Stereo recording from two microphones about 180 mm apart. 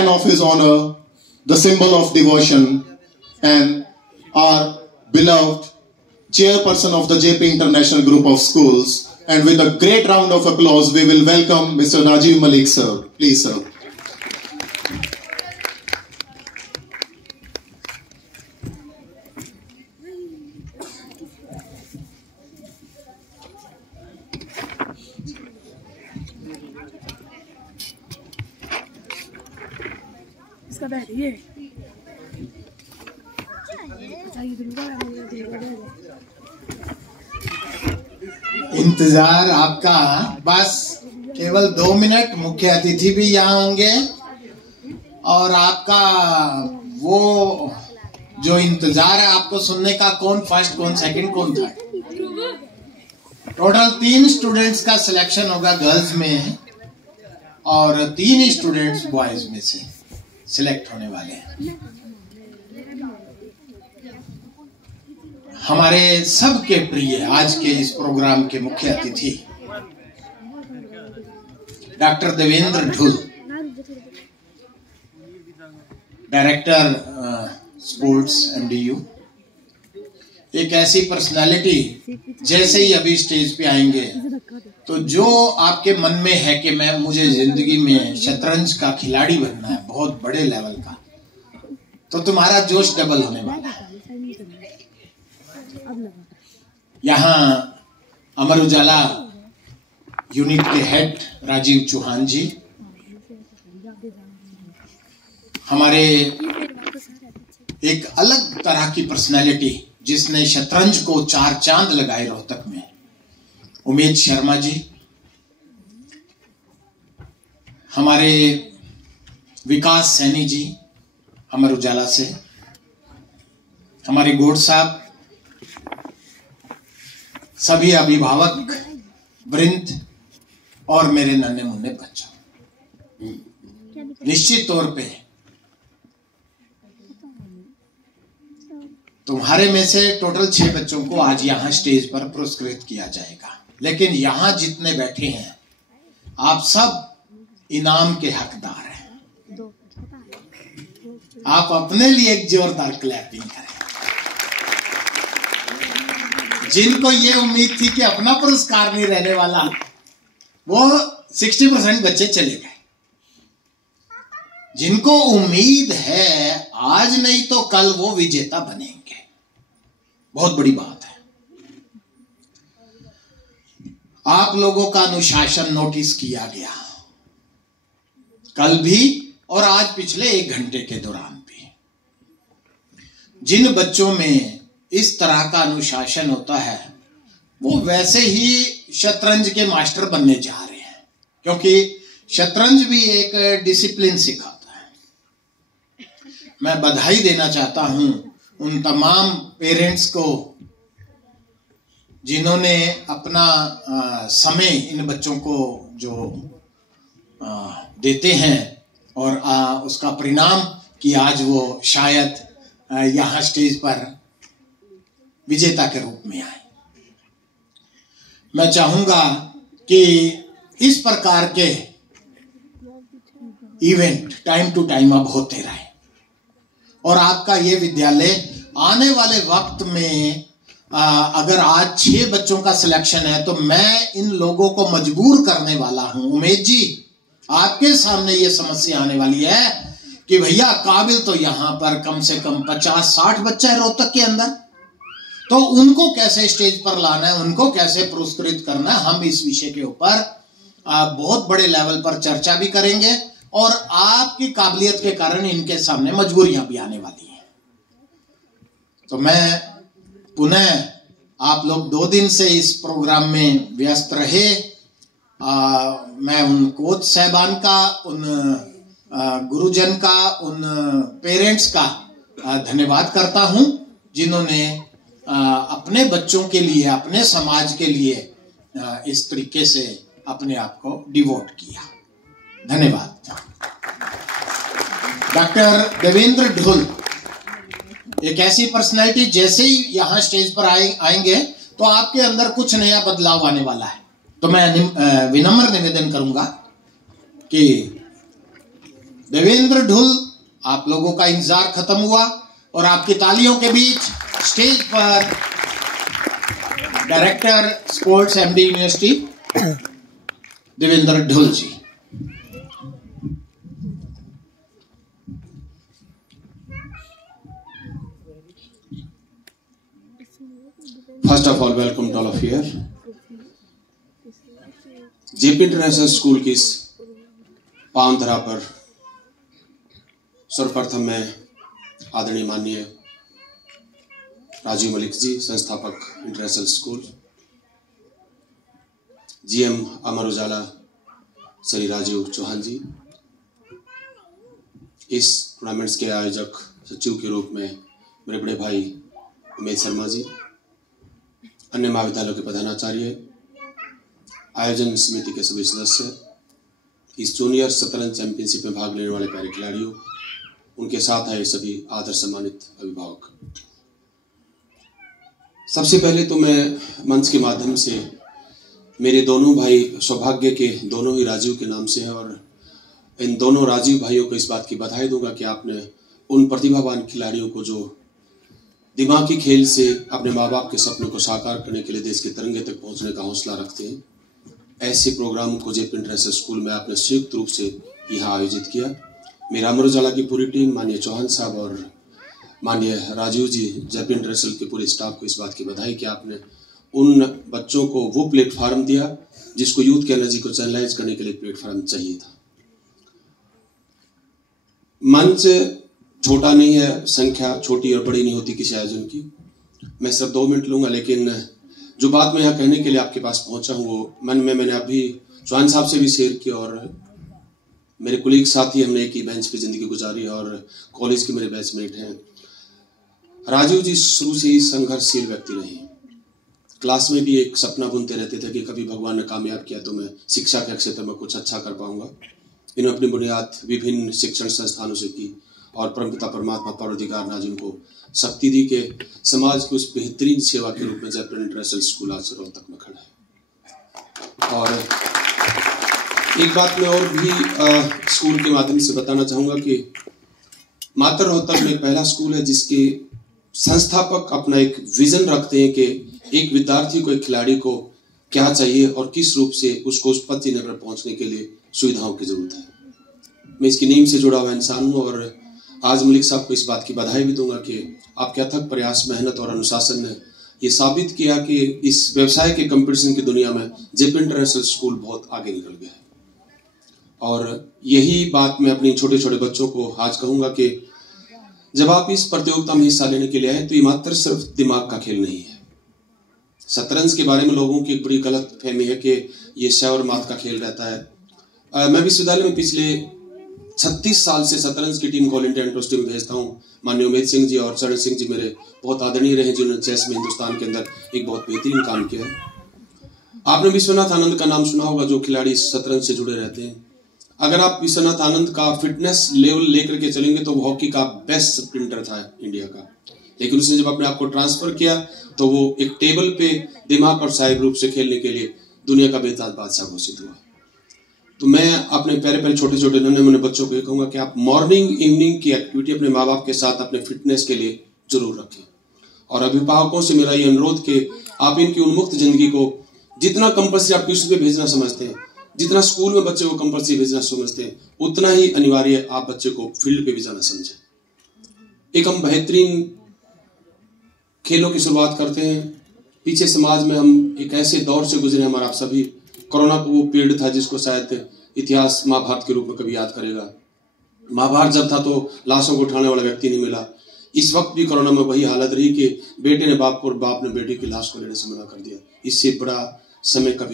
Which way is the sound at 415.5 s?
45° right (ahead or behind).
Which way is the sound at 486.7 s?
45° right (ahead or behind).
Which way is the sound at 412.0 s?
45° right (ahead or behind).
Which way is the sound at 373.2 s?
45° right (ahead or behind).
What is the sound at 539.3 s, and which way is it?
A man's voice, 45° right (ahead or behind).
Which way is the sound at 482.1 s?
45° right (ahead or behind).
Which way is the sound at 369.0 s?
45° right (ahead or behind).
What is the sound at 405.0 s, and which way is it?
A man's voice, 40° right (ahead or behind).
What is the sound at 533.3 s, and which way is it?
A man's voice, 40° right (ahead or behind).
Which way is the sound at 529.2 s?
40° right (ahead or behind).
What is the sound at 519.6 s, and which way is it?
A man's voice, 45° right (ahead or behind).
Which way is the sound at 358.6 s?
45° right (ahead or behind).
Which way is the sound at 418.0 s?
40° right (ahead or behind).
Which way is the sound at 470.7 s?
45° right (ahead or behind).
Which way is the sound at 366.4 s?
45° right (ahead or behind).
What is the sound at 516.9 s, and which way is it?
A man's voice, 40° right (ahead or behind).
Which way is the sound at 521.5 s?
45° right (ahead or behind).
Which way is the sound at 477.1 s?
45° right (ahead or behind).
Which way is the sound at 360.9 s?
40° right (ahead or behind).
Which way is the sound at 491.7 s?
45° right (ahead or behind).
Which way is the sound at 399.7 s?
50° right (ahead or behind).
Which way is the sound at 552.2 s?
50° right (ahead or behind).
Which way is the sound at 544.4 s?
45° right (ahead or behind).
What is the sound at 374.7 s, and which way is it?
A man's voice, 45° right (ahead or behind).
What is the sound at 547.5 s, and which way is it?
A man's voice, 50° right (ahead or behind).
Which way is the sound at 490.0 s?
45° right (ahead or behind).